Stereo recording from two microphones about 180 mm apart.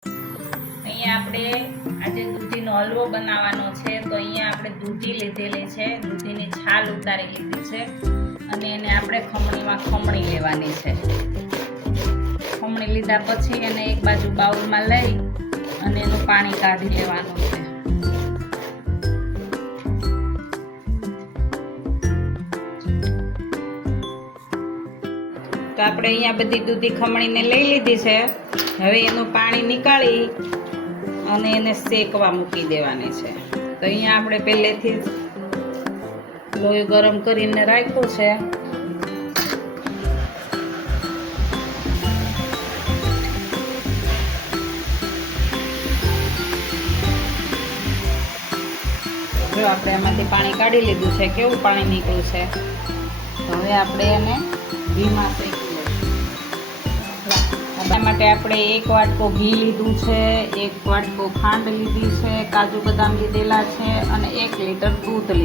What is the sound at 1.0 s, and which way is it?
Music, 70° left (ahead or behind).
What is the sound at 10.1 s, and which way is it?
Speech, 65° left (ahead or behind).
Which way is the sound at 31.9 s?
55° left (ahead or behind).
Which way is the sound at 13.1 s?
65° left (ahead or behind).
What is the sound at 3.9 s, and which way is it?
Music, 90° left.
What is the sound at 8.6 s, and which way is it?
Music, 75° left (ahead or behind).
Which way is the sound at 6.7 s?
90° left.